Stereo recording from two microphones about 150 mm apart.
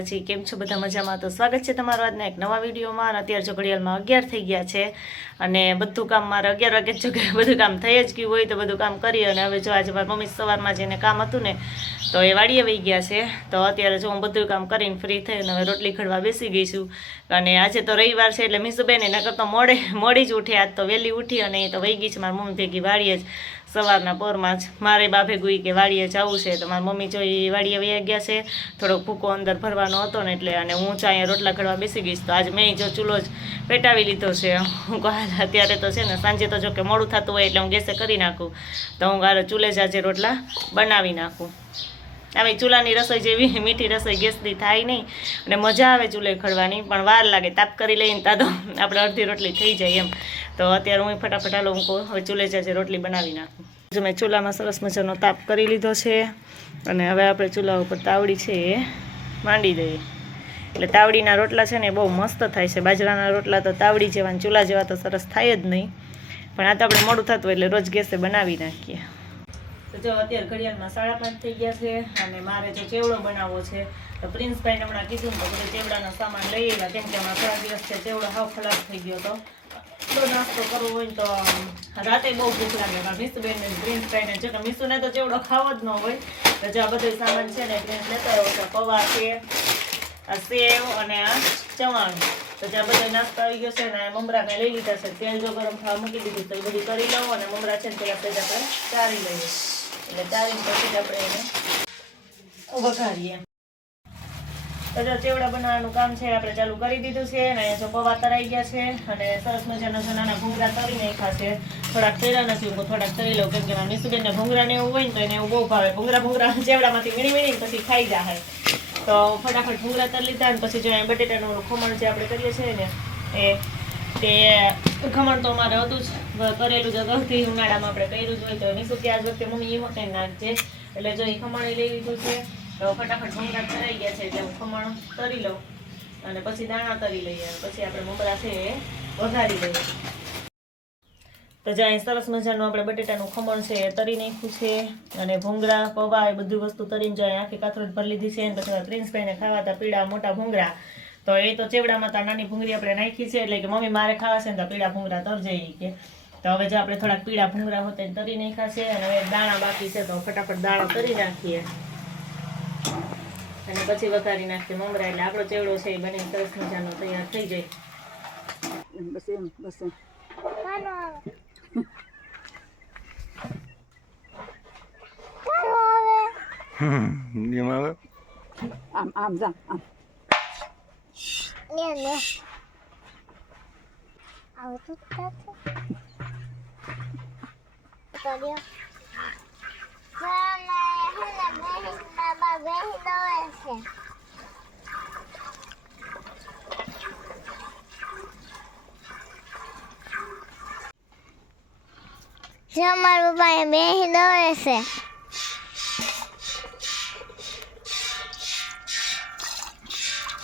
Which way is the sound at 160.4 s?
90° right.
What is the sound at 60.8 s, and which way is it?
A woman's voice, 15° right (ahead or behind).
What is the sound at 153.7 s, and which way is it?
Speech, 25° right (ahead or behind).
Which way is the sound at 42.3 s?
Centre (ahead or behind).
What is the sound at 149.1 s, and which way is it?
Speech, 65° right (ahead or behind).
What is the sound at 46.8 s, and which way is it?
A woman's voice, 5° left (ahead or behind).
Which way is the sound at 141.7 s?
45° right (ahead or behind).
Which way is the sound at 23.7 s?
5° right (ahead or behind).